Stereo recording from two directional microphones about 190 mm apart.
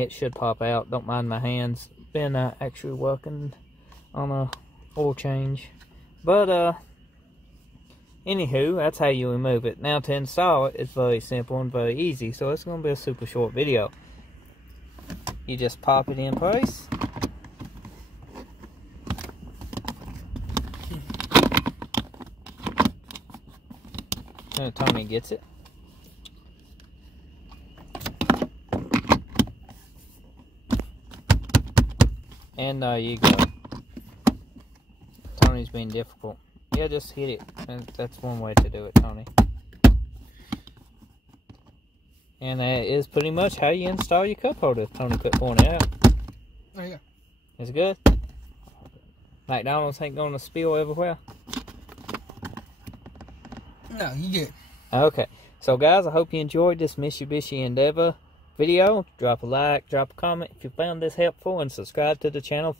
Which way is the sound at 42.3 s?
25° left (ahead or behind).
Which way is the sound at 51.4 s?
5° right (ahead or behind).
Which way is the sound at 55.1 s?
15° left (ahead or behind).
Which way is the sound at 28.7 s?
15° right (ahead or behind).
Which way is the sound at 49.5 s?
35° left (ahead or behind).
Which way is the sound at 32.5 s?
20° left (ahead or behind).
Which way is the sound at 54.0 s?
45° left (ahead or behind).